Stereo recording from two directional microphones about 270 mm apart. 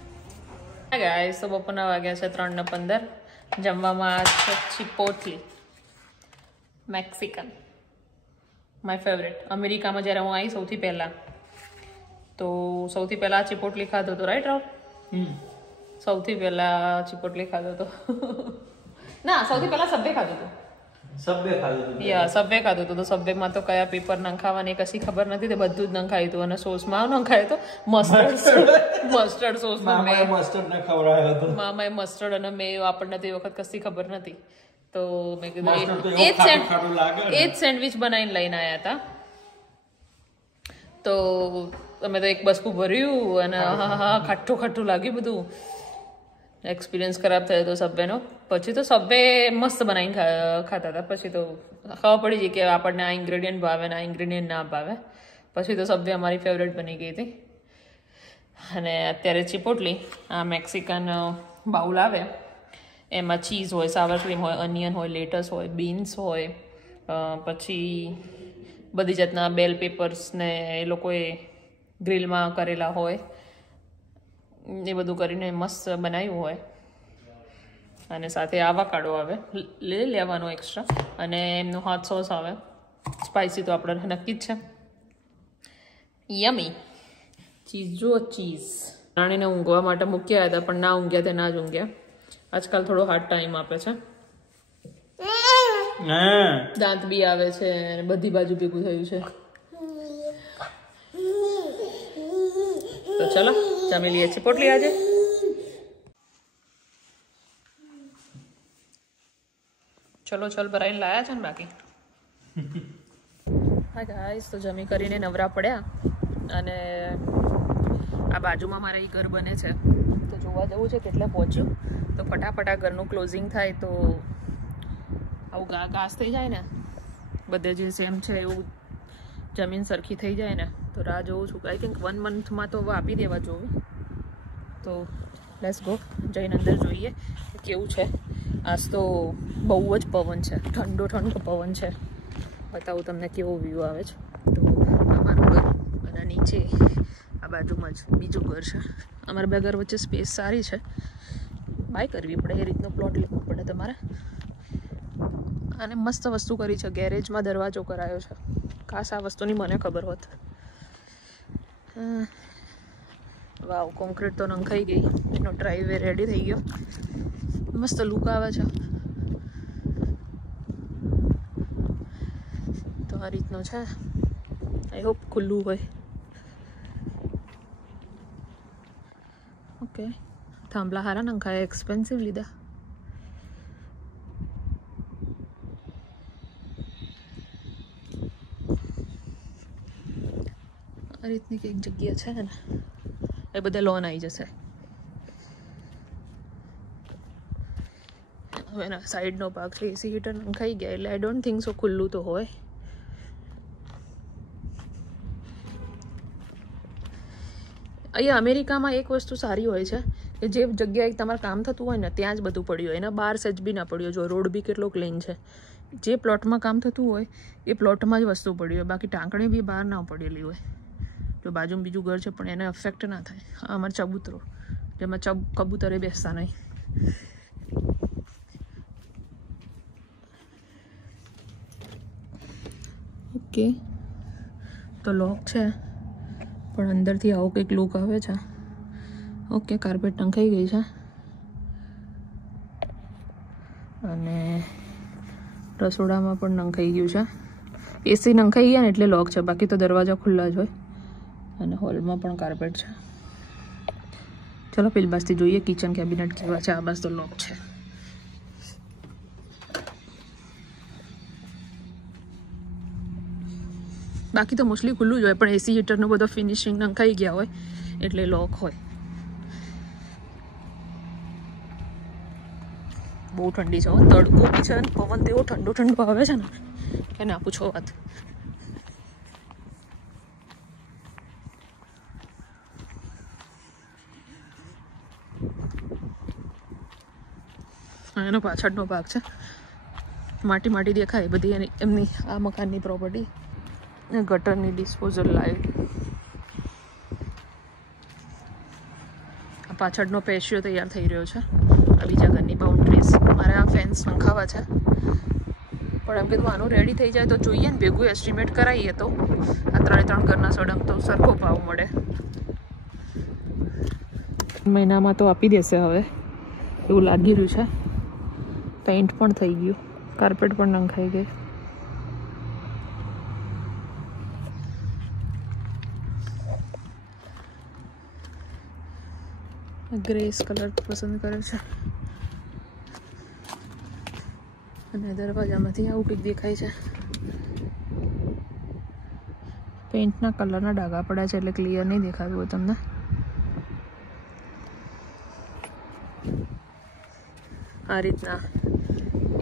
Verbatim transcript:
Guys, તો બપોરના વાગ્યા છે ત્રણ ને પંદર. જમવામાં છે ચિપોટલી મેક્સિકન, માય ફેવરેટ. અમેરિકામાં જ્યારે હું આવી સૌથી પહેલાં તો સૌથી પહેલાં ચિપોટલી ખાધો હતો, રાઈટ રાવ? સૌથી પહેલાં ચિપોટલી ખાધો હતો. ના, સૌથી પહેલાં સબ્વે ખાધું હતું. સબ્વે ખાધું હતું યા સબ્વે ખાધું હતું. તો સબ્વેમાં તો કયા પેપર નંખાવાની કશી ખબર નથી, તે બધું જ નંખાયું હતું. અને સોસમાં નંખાયું તો મસ્ટર્ડ મસ્ટર્ડ સોસ મામાએ મસ્ટર્ડ ન ખવડાવ્યો હતો. મામાએ મસ્ટર્ડ અને મેયો આપણને તે વખત કશી ખબર નથી. તો મેં કીધું એ જ સેન્ડવિચ બનાવીને લઈને આવ્યા હતા. તો અમે તો એક બસકું ભર્યું અને હા હા ખાટું ખાટું લાગ્યું બધું. એક્સપિરિયન્સ ખરાબ થયો હતો સબ્વેનો. પછી તો સબ્વે મસ્ત બનાવીને ખાતા હતા. પછી તો ખબર પડી ગઈ કે આપણને આ ઇન્ગ્રેડિયન્ટ ભાવે ને આ ઇન્ગ્રેડિયન્ટ ના ભાવે. પછી તો સબ્વે અમારી ફેવરેટ બની ગઈ હતી. અને અત્યારે ચિપોટલી આ મેક્સિકન બાઉલ આવે, એમાં ચીઝ હોય, સાવર ક્રીમ હોય, અનિયન હોય, લેટસ હોય, બીન્સ હોય, પછી બધી જાતના બેલ પેપર્સ ને એ લોકોએ ગ્રીલમાં કરેલા હોય, એ બધું કરીને મસ્ત બનાવ્યું હોય. અને સાથે આવાકાડો આવે, લઈ લેવાનો એક્સ્ટ્રા. અને એમનો હોટ સોસ આવે, સ્પાઇસી તો આપણે નક્કી જ છે. યમી. ચીઝ જુઓ, ચીઝ. રાણીને ઊંઘવા માટે મૂક્યા હતા પણ ના ઊંઘ્યા તે ના જ ઊંઘ્યા. આજકાલ થોડો હાર્ડ ટાઈમ આપે છે. દાંત બી આવે છે અને બધી બાજુ ભેગું થયું છે. તો ચલો જમી લઈએ ચિપોટલી આજે. ચલો ચલ ભરાઈને લાયા છે ને બાકી. હા ગાઈસ, તો જમી કરીને નવરા પડ્યા અને આ બાજુમાં મારા એ ઘર બને છે તો જોવા જવું છે કેટલે પહોંચ્યું. તો ફટાફટ આ ઘરનું ક્લોઝિંગ થાય તો આવું ઘા ઘાસ થઈ જાય ને, બધે જે સેમ છે એવું જમીન સરખી થઈ જાય ને, તો રાહ જોઉં છું. આઈ થિંક વન મંથમાં તો આપી દેવા જોવું. તો લેટ્સ ગો, જઈને અંદર જોઈએ કે કેવું છે. આજ તો બહુ જ પવન છે, ઠંડો ઠંડો પવન છે. બતાવું તમને કેવો વ્યૂ આવે છે. તો અમારું ઘર અને નીચે આ બાજુમાં જ બીજું ઘર છે. અમારા બે ઘર વચ્ચે સ્પેસ સારી છે, બાય કરવી પડે એ રીતનો પ્લોટ લેવો પડે તમારે. અને મસ્ત વસ્તુ કરી છે, ગેરેજમાં દરવાજો કરાયો છે. ખાસ આ વસ્તુની મને ખબર હોત. વાવ, કોન્ક્રીટ તો નંખાઈ ગઈ, એનો ડ્રાઈવે રેડી થઈ ગયો. મસ્ત લુક આવે છે. તો આ રીતનો છે. આઈ હોપ ખુલ્લું હોય. ඕකේ තම්බලා හරා නම් කය එක්ස්පෙන්සිව් ලිද और इतनी की एक जगह अच्छा है ना ये बदल लोन आई जैसे ना साइड नो पाक से एसी हीटर खाई गया आई डोंट थिंक सो खुल्लू तो होए અહીંયા અમેરિકામાં એક વસ્તુ સારી હોય છે કે જે જગ્યાએ તમારે કામ થતું હોય ને ત્યાં જ બધું પડ્યું હોય એના બહાર સજ બી ના પડ્યો જો રોડ બી કેટલો ક્લીન છે જે પ્લોટમાં કામ થતું હોય એ પ્લોટમાં જ વસ્તુ પડી હોય બાકી ટાંકણી બી બહાર ના પડેલી હોય જો બાજુમાં બીજું ઘર છે પણ એને અફેક્ટ ના થાય આ અમારા ચબૂતરો જેમાં ચબ કબૂતરે બેસતા નહીં ઓકે તો લોક છે પણ અંદરથી આવો કંઈક લુક આવે છે ઓકે કાર્પેટ ટંકાઈ ગઈ છે અને રસોડામાં પણ નંખાઈ ગયું છે એસી નંખાઈ ગયા ને એટલે લોક છે બાકી તો દરવાજા ખુલ્લા જ હોય અને હોલમાં પણ કાર્પેટ છે ચલો પેલી બાજુથી જોઈએ કિચન કેબિનેટ કેવા છે આ બાજુ તો લોક છે બાકી તો મોસ્ટલી ખુલ્લું જ હોય પણ એસી હીટરનો બધો ફિનિશિંગ નંખાઈ ગયા હોય એટલે લોક હોય બહુ ઠંડી છે તડકો બી છે ને પવન તેવો ઠંડો ઠંડો આવે છે ને કે ના પૂછો વાત એનો પાછળનો ભાગ છે માટી માટી દેખાય બધી એની એમની આ મકાનની પ્રોપર્ટી ગટરની ડિસ્પોઝલ લાઈટ પાછળનો પેશિયો તૈયાર થઈ રહ્યો છે આ બીજા ઘરની બાઉન્ડ્રીઝ મારે આ ફેન્સ નંખાવા છે પણ એમ કીધું આનું રેડી થઈ જાય તો જોઈએ ને ભેગું એસ્ટિમેટ કરાવીએ તો આ ત્રણે ત્રણ ઘરના સડમ તો સરખો ભાવ મળે મહિનામાં તો આપી દેશે હવે એવું લાગી રહ્યું છે પેઇન્ટ પણ થઈ ગયું કાર્પેટ પણ નંખાઈ ગઈ ગ્રેસ કલર પસંદ કરે છે અને દરવાજામાંથી આવું કંઈક દેખાય છે પેઇન્ટના કલરના ડાઘા પડ્યા છે એટલે ક્લિયર નહીં દેખાતું હોય તમને આ રીતના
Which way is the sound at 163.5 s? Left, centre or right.
Centre.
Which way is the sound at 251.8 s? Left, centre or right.
Centre.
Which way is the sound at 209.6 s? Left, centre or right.
Centre.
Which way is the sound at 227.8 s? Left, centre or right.
Left.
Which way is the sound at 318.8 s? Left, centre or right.
Left.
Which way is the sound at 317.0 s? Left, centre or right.
Centre.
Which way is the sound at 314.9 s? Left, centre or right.
Left.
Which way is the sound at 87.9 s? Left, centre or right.
Centre.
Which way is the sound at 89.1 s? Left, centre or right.
Centre.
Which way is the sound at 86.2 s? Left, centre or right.
Centre.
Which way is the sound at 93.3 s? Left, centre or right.
Centre.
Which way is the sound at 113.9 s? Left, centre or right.
Centre.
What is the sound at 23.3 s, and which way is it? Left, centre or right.
A woman's voice, centre.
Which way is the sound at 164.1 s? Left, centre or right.
Centre.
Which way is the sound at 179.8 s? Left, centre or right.
Centre.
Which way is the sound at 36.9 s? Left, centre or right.
Right.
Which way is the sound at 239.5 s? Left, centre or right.
Centre.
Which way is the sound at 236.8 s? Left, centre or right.
Centre.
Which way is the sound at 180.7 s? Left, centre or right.
Centre.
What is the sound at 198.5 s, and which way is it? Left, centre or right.
Speech, centre.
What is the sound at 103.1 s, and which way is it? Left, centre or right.
A woman's voice, centre.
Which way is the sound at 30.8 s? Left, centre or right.
Right.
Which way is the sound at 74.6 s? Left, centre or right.
Centre.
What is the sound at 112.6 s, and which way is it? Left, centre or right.
A man's voice, right.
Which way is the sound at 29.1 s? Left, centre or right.
Centre.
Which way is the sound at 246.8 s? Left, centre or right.
Centre.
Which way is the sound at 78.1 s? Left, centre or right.
Centre.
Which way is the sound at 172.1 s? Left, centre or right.
Centre.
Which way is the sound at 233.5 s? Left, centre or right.
Left.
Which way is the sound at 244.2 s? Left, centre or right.
Left.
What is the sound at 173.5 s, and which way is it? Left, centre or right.
A woman's voice, centre.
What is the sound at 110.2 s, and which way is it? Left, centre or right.
A man's voice, centre.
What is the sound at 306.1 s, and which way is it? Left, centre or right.
Speech, centre.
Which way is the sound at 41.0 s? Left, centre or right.
Centre.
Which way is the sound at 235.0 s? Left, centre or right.
Centre.